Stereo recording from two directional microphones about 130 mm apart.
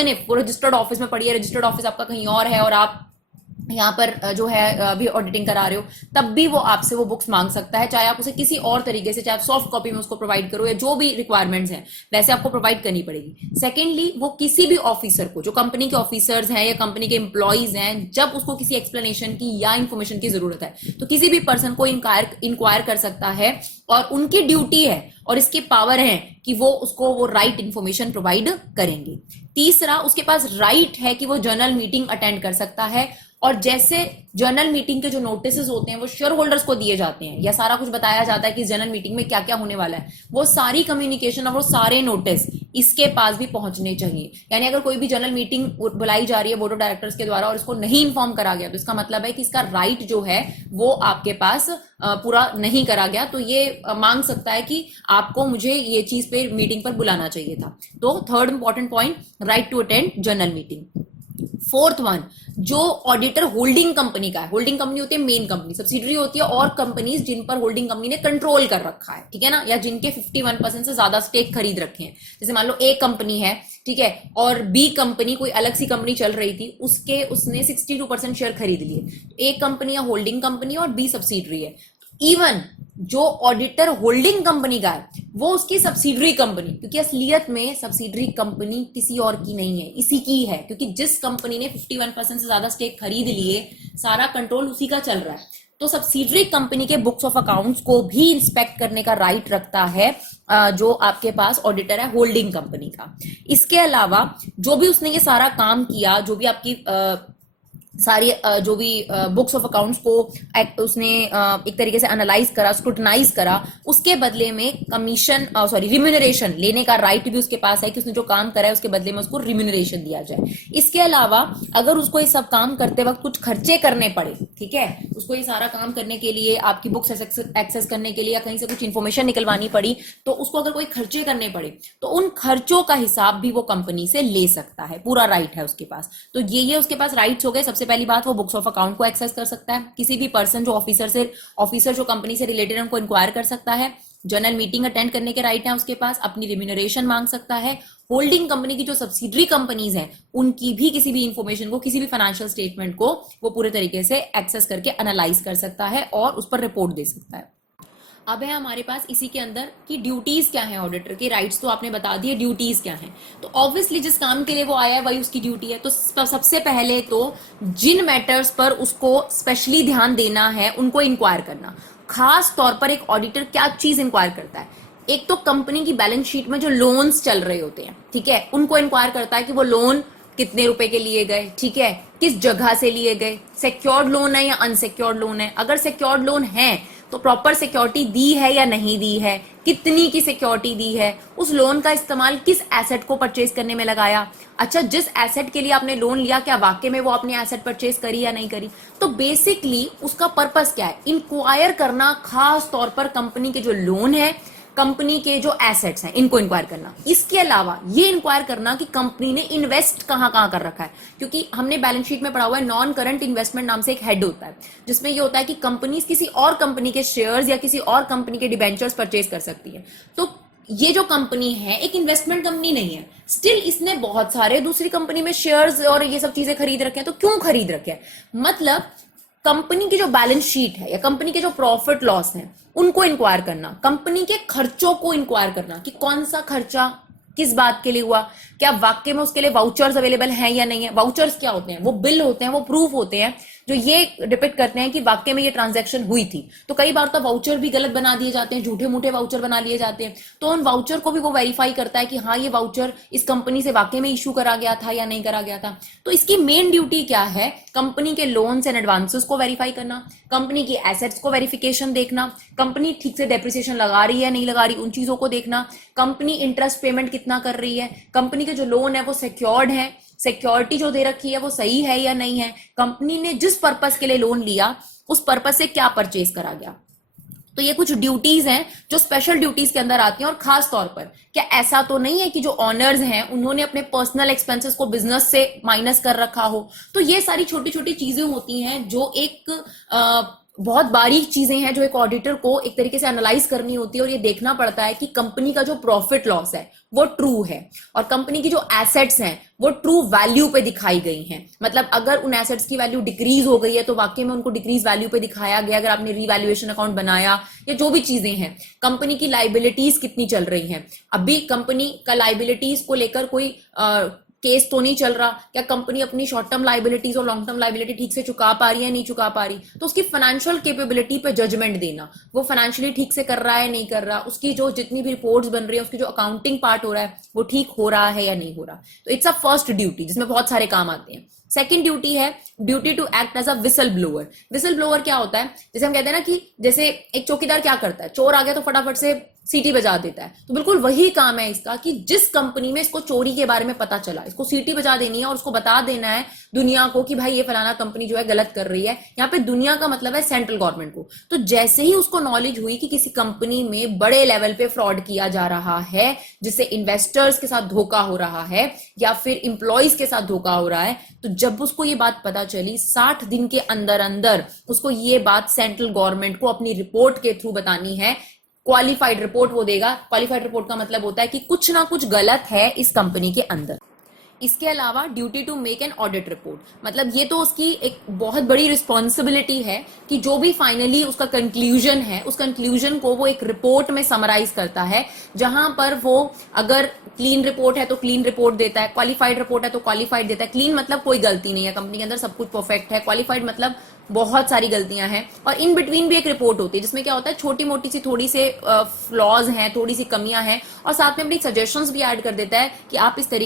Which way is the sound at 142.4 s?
35° right (ahead or behind).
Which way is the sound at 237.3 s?
15° right (ahead or behind).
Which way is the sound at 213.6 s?
20° right (ahead or behind).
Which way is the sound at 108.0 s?
25° right (ahead or behind).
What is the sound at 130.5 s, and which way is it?
A woman's voice, 45° right (ahead or behind).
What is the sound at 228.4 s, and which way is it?
A woman's voice, 30° right (ahead or behind).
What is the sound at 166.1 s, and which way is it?
A woman's voice, 40° right (ahead or behind).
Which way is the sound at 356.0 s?
25° right (ahead or behind).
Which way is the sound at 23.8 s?
30° right (ahead or behind).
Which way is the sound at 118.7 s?
30° right (ahead or behind).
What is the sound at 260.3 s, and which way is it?
A woman's voice, 25° right (ahead or behind).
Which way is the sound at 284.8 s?
25° right (ahead or behind).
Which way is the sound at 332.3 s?
25° right (ahead or behind).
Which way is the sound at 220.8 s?
30° right (ahead or behind).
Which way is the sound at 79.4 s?
30° right (ahead or behind).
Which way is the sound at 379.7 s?
30° right (ahead or behind).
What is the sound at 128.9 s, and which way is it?
Speech, 15° right (ahead or behind).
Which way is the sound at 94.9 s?
50° right (ahead or behind).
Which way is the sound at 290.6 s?
25° right (ahead or behind).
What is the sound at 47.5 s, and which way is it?
A woman's voice, 30° right (ahead or behind).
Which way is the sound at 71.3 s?
30° right (ahead or behind).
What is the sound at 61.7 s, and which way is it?
Speech, 35° right (ahead or behind).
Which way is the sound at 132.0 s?
35° right (ahead or behind).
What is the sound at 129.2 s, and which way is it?
A woman's voice, 5° left (ahead or behind).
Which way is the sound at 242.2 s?
20° right (ahead or behind).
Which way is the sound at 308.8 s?
30° right (ahead or behind).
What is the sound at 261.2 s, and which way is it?
A woman's voice, 20° right (ahead or behind).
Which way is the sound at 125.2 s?
55° right (ahead or behind).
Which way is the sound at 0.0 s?
30° right (ahead or behind).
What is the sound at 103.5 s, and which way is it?
A woman's voice, 30° right (ahead or behind).